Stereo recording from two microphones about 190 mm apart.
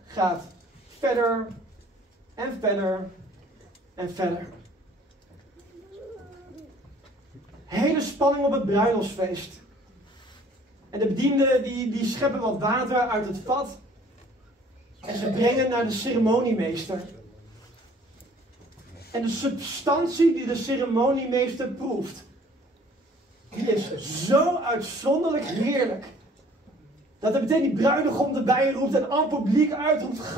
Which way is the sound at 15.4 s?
20° right (ahead or behind).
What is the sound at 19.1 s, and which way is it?
A man's voice, 20° right (ahead or behind).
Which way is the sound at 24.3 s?
20° right (ahead or behind).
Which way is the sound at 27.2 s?
20° right (ahead or behind).